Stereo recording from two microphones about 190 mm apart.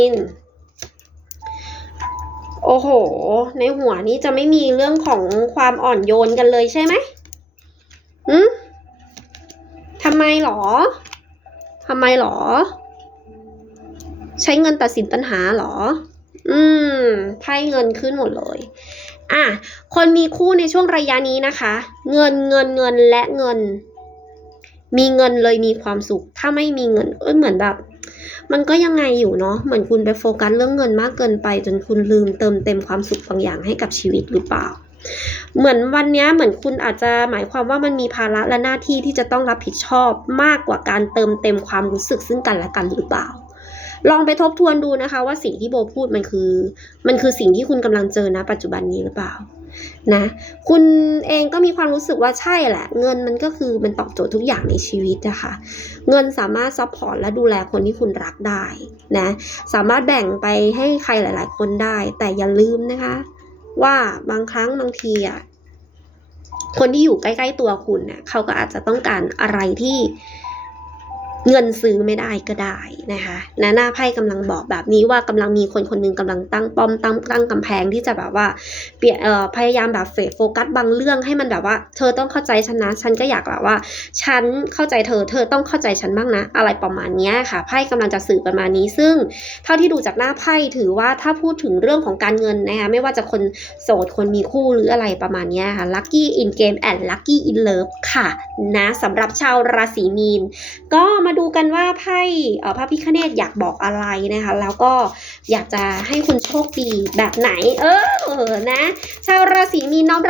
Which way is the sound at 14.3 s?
Centre (ahead or behind).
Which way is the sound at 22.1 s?
10° left (ahead or behind).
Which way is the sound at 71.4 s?
5° right (ahead or behind).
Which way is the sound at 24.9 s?
Centre (ahead or behind).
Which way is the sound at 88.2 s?
Centre (ahead or behind).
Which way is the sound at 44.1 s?
15° left (ahead or behind).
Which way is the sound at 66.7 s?
Centre (ahead or behind).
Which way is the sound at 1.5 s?
Centre (ahead or behind).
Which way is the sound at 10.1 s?
Centre (ahead or behind).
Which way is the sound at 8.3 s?
Centre (ahead or behind).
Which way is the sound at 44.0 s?
15° left (ahead or behind).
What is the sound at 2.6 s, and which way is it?
A woman's voice, centre (ahead or behind).